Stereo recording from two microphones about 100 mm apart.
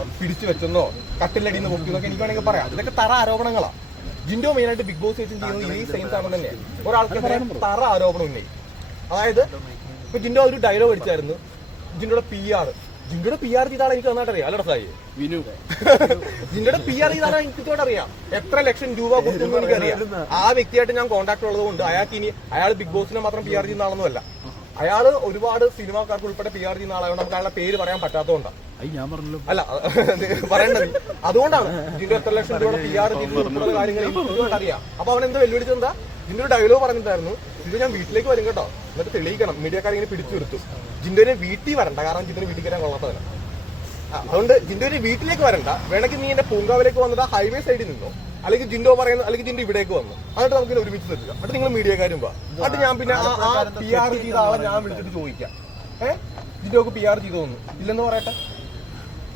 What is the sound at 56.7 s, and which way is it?
A man's voice, 40° right (ahead or behind).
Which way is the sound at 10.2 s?
35° right (ahead or behind).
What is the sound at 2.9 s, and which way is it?
Speech, 40° right (ahead or behind).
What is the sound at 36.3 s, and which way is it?
Speech, 15° right (ahead or behind).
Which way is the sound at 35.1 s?
35° right (ahead or behind).